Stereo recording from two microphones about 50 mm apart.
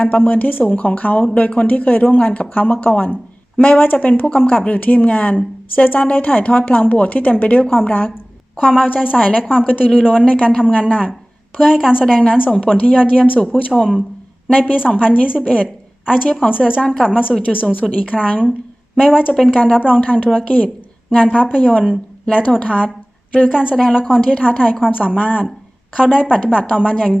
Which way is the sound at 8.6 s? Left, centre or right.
Centre.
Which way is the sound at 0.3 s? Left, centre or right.
Left.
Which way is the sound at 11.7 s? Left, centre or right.
Centre.